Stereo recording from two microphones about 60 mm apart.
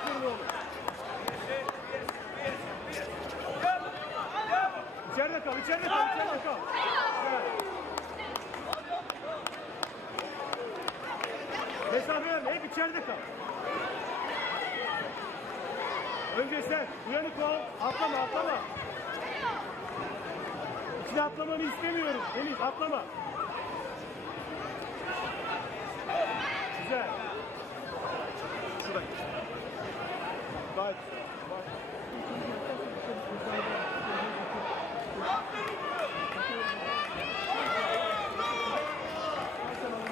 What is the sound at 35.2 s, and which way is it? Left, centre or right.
Speech, centre.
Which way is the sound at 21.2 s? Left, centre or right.
Left.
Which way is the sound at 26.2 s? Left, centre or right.
Centre.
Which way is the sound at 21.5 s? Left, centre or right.
Left.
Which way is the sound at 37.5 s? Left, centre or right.
Centre.